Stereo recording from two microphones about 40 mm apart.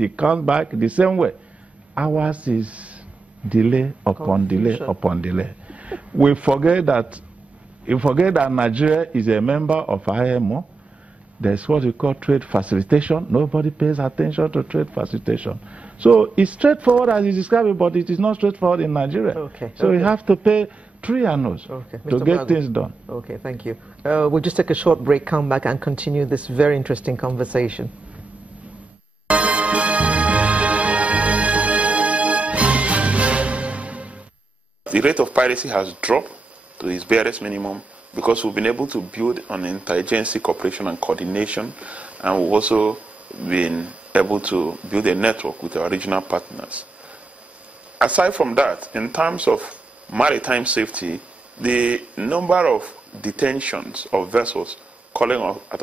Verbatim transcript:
He comes back the same way. Ours is delay upon Confusion. delay upon delay. We forget that we forget that Nigeria is a member of I M O. There's what we call trade facilitation. Nobody pays attention to trade facilitation. So it's straightforward as you describe it, but it is not straightforward in Nigeria. Okay. So okay. we have to pay three annuals okay. to Mister get Magu. things done. Okay, thank you. Uh, we'll just take a short break, come back and continue this very interesting conversation. The rate of piracy has dropped to its barest minimum because we've been able to build on interagency cooperation and coordination, and we've also been able to build a network with our regional partners. Aside from that, in terms of maritime safety, the number of detentions of vessels calling at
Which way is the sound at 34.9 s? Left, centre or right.
Right.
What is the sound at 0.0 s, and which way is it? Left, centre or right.
Speech, right.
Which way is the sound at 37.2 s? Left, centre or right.
Right.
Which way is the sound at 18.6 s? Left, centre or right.
Right.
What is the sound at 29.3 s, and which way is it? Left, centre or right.
Music, right.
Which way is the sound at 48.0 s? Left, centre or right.
Right.